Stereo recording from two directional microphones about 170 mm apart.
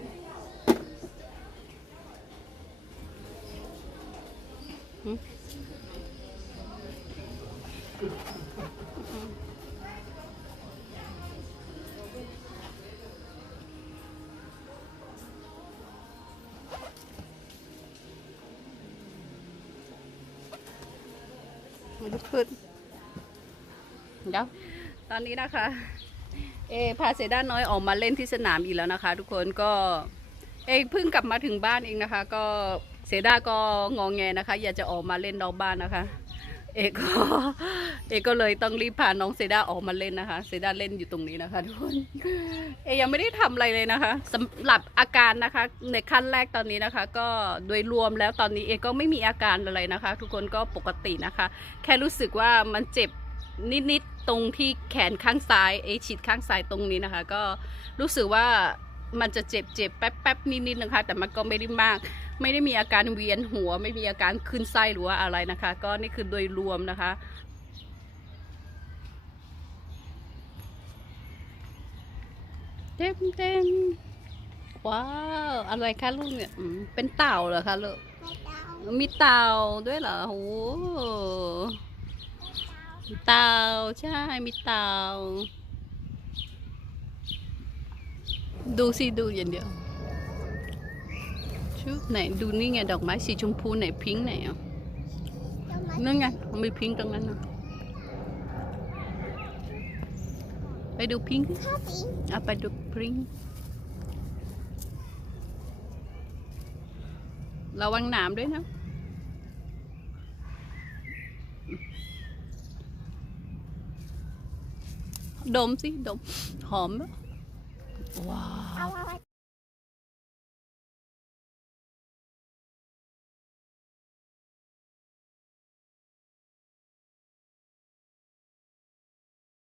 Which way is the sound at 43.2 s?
Centre (ahead or behind).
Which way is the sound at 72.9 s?
Centre (ahead or behind).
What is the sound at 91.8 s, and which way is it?
Speech, centre (ahead or behind).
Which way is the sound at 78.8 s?
25° right (ahead or behind).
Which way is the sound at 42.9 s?
10° left (ahead or behind).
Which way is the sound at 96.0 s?
10° right (ahead or behind).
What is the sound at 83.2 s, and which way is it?
Speech, 5° right (ahead or behind).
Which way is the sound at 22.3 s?
5° left (ahead or behind).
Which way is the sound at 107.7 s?
Centre (ahead or behind).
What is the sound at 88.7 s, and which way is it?
Speech, centre (ahead or behind).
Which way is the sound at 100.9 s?
5° right (ahead or behind).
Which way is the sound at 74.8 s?
5° left (ahead or behind).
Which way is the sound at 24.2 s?
5° right (ahead or behind).